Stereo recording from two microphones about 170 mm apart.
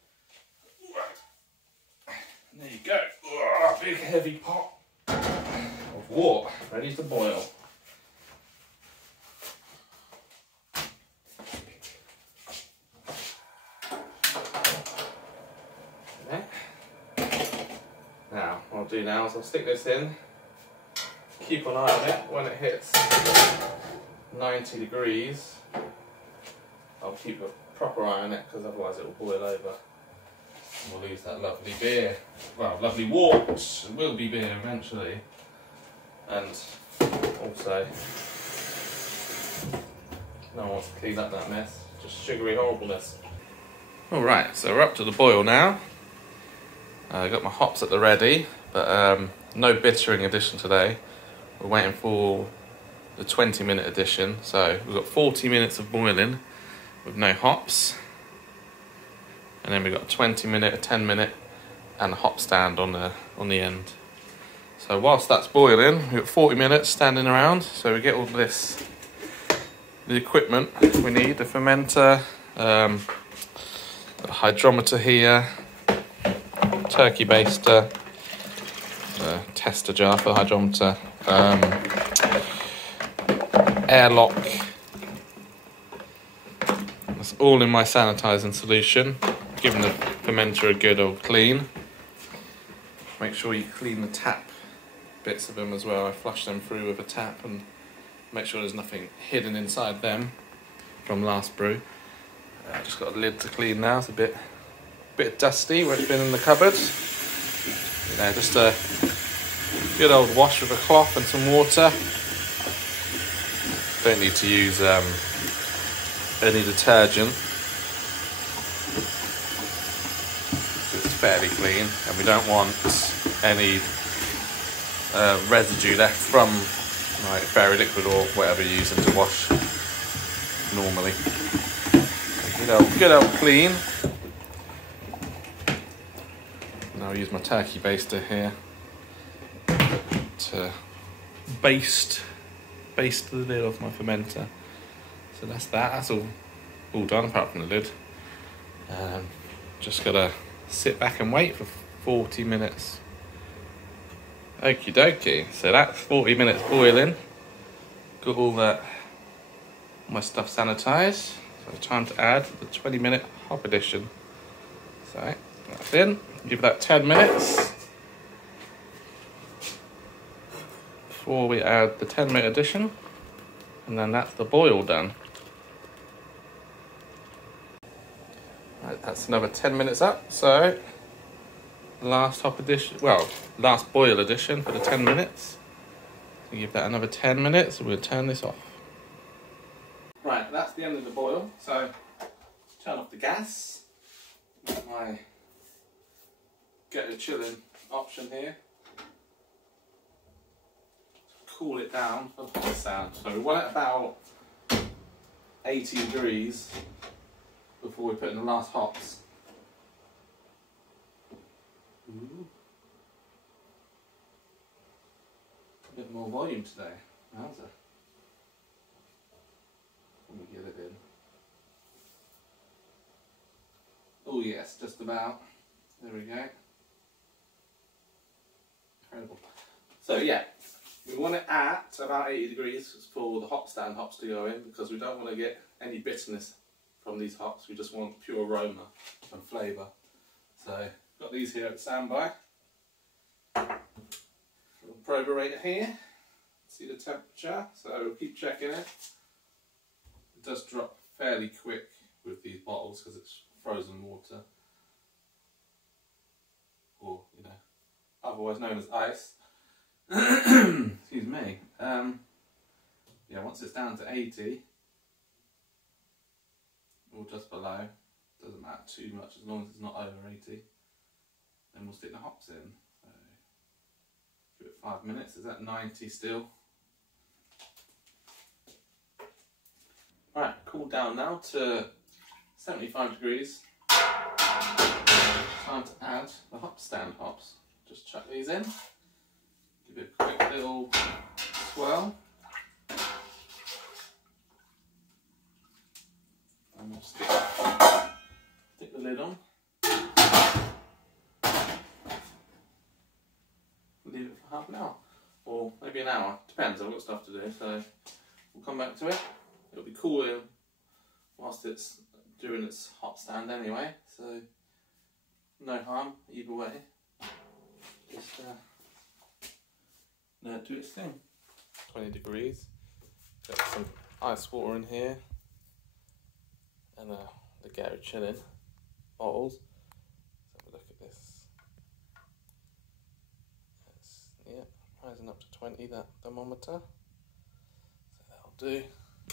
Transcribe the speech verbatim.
And there you go. Oh, big heavy pot of water ready to boil. Okay. Now, what I'll do now is I'll stick this in, keep an eye on it. When it hits ninety degrees, I'll keep a proper eye on it because otherwise it will boil over. We'll lose that lovely beer, well, lovely wort, it will be beer eventually, and also no one wants to clean up that mess, just sugary horribleness. Alright, so we're up to the boil now. I uh, got my hops at the ready, but um, no bittering edition today. We're waiting for the twenty minute edition, so we've got forty minutes of boiling with no hops. And then we've got a twenty minute, a ten minute, and a hop stand on the on the end. So whilst that's boiling, we've got forty minutes standing around. So we get all this, the equipment we need, the fermenter, um, the hydrometer here, turkey baster, the tester jar for the hydrometer, um, airlock. That's all in my sanitizing solution. Giving the fermenter a good old clean. Make sure you clean the tap bits of them as well. I flush them through with a tap and make sure there's nothing hidden inside them from last brew. I uh, just got a lid to clean now. It's a bit, bit dusty where it's been in the cupboard. You know, just a good old wash with a cloth and some water. Don't need to use um, any detergent. Fairly clean, and we don't want any uh, residue left from like fairy liquid or whatever you're using to wash normally. Good old, good old clean. Now I'll use my turkey baster here to baste, baste the lid off my fermenter. So that's that. That's all, all done apart from the lid. Um, just gotta sit back and wait for forty minutes. Okie dokie, so that's forty minutes boiling. Got all that, my stuff sanitised. So it's time to add the twenty minute hop addition. So that's in, give that ten minutes before we add the ten minute addition, and then that's the boil done. Right, that's another ten minutes up, so last hop addition, well, last boil addition for the ten minutes. So give that another ten minutes and we'll turn this off. Right, that's the end of the boil, so turn off the gas. My get a chilling option here. Cool it down for the sound. So we want it about eighty degrees before we put in the last hops. Ooh. A bit more volume today. Wowza. Let me get it in. Oh yes, just about. There we go. Incredible. So yeah, we want it at about eighty degrees for the hop stand hops to go in, because we don't want to get any bitterness from these hops. We just want pure aroma and flavour. So got these here at standby. Little proberator here. See the temperature, so we'll keep checking it. It does drop fairly quick with these bottles because it's frozen water, or you know, otherwise known as ice. Excuse me. Um, yeah, once it's down to eighty, or just below, doesn't matter too much as long as it's not over eighty. Then we'll stick the hops in. So give it five minutes. Is that ninety still? Right, cool down now to seventy-five degrees. Time to add the hop stand hops. Just chuck these in. Give it a quick little swirl. And we'll stick, stick the lid on. Leave it for half an hour. Or maybe an hour. Depends, I've got stuff to do, so we'll come back to it. It'll be cooling whilst it's doing its hop stand anyway, so no harm either way. Just uh, let it do its thing. twenty degrees. Got some ice water in here, and uh, the Gary Chilling bottles. Let's have a look at this. It's, yeah, rising up to twenty, that thermometer. So that'll do.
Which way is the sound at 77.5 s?
20° left (ahead or behind).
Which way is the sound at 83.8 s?
15° left (ahead or behind).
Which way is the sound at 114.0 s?
15° left (ahead or behind).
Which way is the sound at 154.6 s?
10° left (ahead or behind).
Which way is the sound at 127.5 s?
10° left (ahead or behind).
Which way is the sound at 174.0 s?
15° left (ahead or behind).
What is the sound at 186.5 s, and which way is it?
Speech, 20° left (ahead or behind).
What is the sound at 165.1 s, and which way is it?
Speech, 10° left (ahead or behind).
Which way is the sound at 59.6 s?
15° left (ahead or behind).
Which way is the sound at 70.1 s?
10° left (ahead or behind).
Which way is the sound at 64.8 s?
15° left (ahead or behind).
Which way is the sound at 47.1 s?
15° left (ahead or behind).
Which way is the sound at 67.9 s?
15° left (ahead or behind).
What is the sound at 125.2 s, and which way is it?
Speech, 10° left (ahead or behind).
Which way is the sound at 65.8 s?
10° left (ahead or behind).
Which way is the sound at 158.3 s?
10° left (ahead or behind).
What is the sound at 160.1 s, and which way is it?
Speech, 15° left (ahead or behind).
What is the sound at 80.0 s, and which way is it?
Speech, 5° left (ahead or behind).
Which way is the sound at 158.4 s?
10° left (ahead or behind).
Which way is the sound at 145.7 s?
15° left (ahead or behind).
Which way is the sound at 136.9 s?
10° left (ahead or behind).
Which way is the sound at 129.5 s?
30° left (ahead or behind).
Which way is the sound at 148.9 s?
30° left (ahead or behind).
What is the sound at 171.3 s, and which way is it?
Speech, 20° left (ahead or behind).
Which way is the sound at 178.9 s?
10° left (ahead or behind).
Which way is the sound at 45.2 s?
20° left (ahead or behind).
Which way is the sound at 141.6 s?
10° left (ahead or behind).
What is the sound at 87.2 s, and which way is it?
Speech, 15° left (ahead or behind).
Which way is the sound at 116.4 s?
10° left (ahead or behind).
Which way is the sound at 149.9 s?
15° left (ahead or behind).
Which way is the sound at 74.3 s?
15° left (ahead or behind).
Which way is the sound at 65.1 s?
30° left (ahead or behind).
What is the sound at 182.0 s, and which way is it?
Speech, 10° left (ahead or behind).